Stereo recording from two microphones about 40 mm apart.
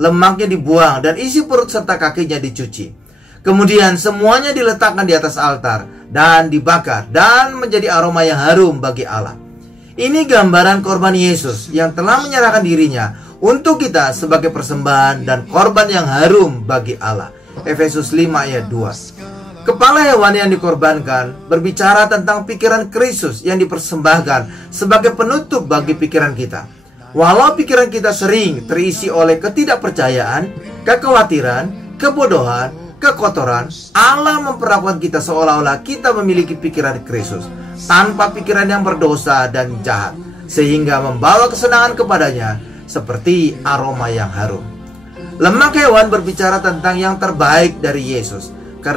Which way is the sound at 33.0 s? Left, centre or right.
Centre.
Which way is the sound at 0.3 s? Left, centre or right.
Right.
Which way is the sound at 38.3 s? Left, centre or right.
Centre.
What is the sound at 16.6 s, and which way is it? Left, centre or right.
A man's voice, right.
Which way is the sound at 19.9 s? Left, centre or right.
Centre.